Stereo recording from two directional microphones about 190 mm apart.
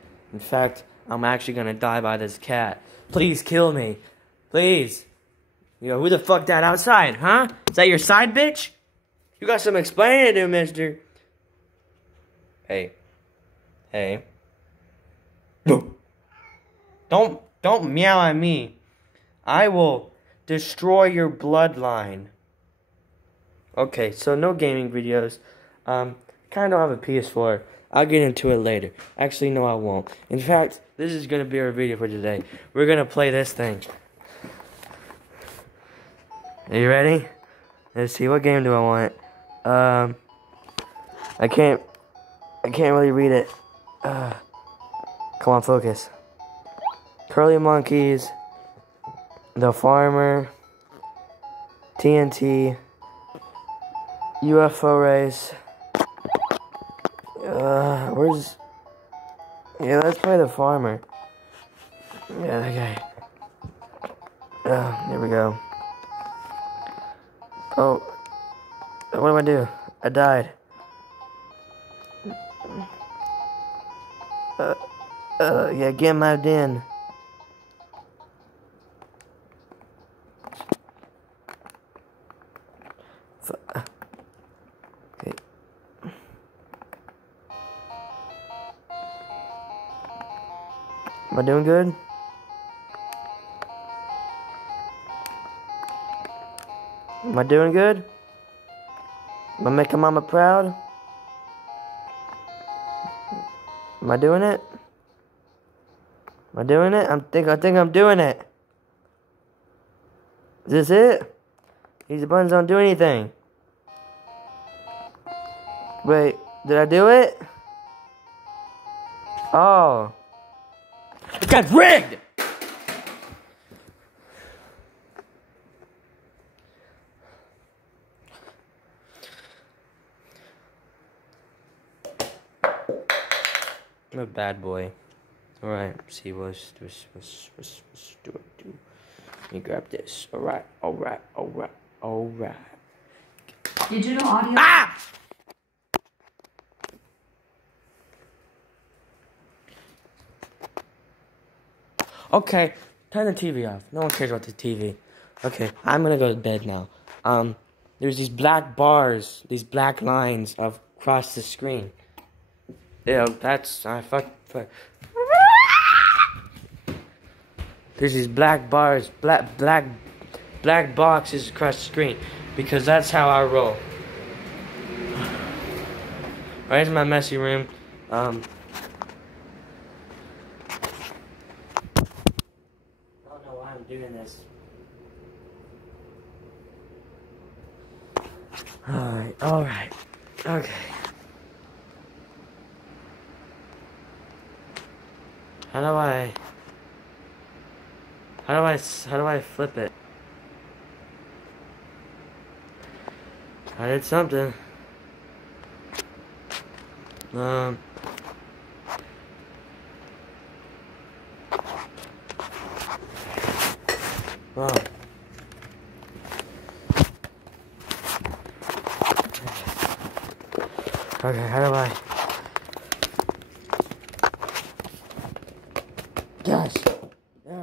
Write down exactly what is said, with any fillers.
In fact, I'm actually gonna die by this cat. Please kill me. Please. Yo, who the fuck that outside, huh? Is that your side bitch? You got some explaining to do, mister. Hey. Hey. Don't, don't meow at me. I will destroy your bloodline. Okay, so no gaming videos. Um, kind of have a P S four. I'll get into it later. Actually, no, I won't. In fact, this is going to be our video for today. We're going to play this thing. Are you ready? Let's see, what game do I want? Um, I can't, I can't really read it. Uh, come on, focus. Curly Monkeys, The Farmer, T N T, U F O Race. Uh, where's... Yeah, let's play The Farmer. Yeah, okay. Uh, there we go. Oh. What do I do? I died. Uh, uh, yeah, get moved in. Okay. Am I doing good? Am I doing good? Am I making mama proud? Am I doing it? Am I doing it? I'm think I think I'm doing it. Is this it? These buttons don't do anything. Wait, did I do it? Oh. It got rigged! I'm a bad boy. Alright, see what's what's what's what's what's do it do. Let me grab this. Alright, alright, alright, alright. Digital audio. Ah! Okay, turn the T V off. No one cares about the T V. Okay, I'm gonna go to bed now. Um, there's these black bars, these black lines of across the screen. Yeah, that's I fuck. fuck. There's these black bars, black black black boxes across the screen because that's how I roll. Right in my messy room. Um. Doing this. Alright, alright. Okay. How do I How do I how do I flip it? I did something. Um Oh. Okay, how do I? Gosh.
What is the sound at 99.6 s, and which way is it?
Speech, 10° right (ahead or behind).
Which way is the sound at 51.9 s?
10° right (ahead or behind).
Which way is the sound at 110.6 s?
15° right (ahead or behind).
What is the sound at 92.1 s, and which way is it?
Music, 50° left (ahead or behind).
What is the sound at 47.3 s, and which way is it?
Speech, 10° right (ahead or behind).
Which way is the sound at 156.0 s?
30° left (ahead or behind).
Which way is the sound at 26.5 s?
5° left (ahead or behind).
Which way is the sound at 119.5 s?
5° right (ahead or behind).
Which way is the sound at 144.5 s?
5° right (ahead or behind).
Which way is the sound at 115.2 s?
50° left (ahead or behind).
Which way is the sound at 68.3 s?
40° left (ahead or behind).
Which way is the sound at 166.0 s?
10° right (ahead or behind).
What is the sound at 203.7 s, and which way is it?
Speech, centre (ahead or behind).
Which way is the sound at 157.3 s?
30° left (ahead or behind).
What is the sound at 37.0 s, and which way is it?
Speech, 10° right (ahead or behind).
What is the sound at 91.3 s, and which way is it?
Speech, 10° right (ahead or behind).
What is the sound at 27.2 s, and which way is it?
Speech, 25° left (ahead or behind).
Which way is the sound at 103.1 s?
35° left (ahead or behind).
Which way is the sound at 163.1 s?
5° left (ahead or behind).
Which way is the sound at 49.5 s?
15° right (ahead or behind).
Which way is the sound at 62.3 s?
5° right (ahead or behind).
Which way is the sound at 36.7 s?
Centre (ahead or behind).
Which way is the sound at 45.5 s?
15° right (ahead or behind).